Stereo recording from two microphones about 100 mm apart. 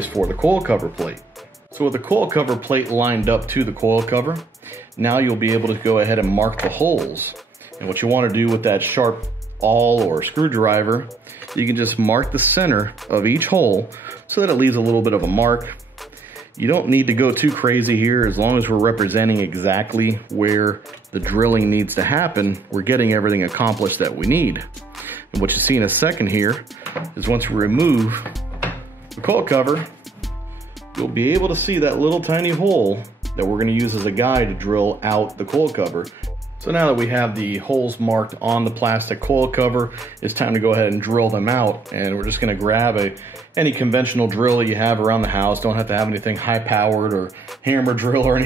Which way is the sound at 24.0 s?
35° right (ahead or behind).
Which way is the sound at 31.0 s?
20° right (ahead or behind).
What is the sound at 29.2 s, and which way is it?
Speech, 20° right (ahead or behind).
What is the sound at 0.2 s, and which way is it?
Speech, 20° right (ahead or behind).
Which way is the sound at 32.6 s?
25° right (ahead or behind).